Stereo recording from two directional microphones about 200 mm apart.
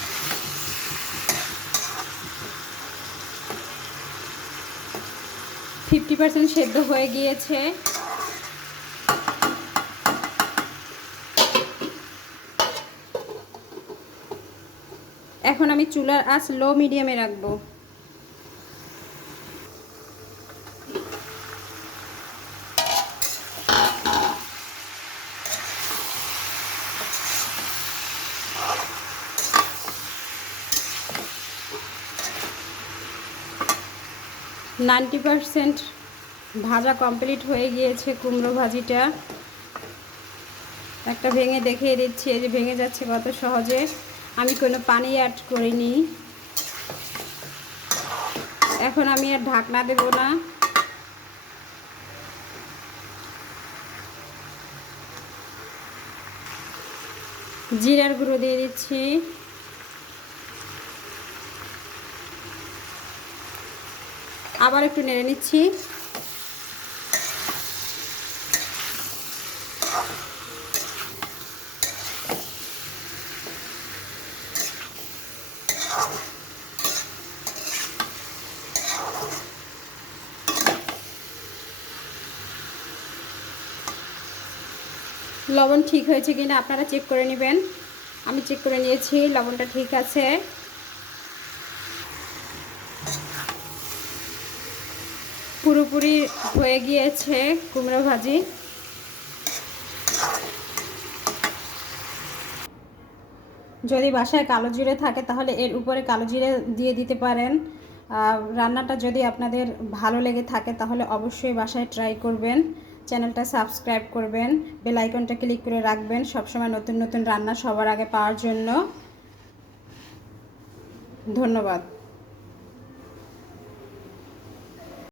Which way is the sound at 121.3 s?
15° left (ahead or behind).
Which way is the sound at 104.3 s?
15° left (ahead or behind).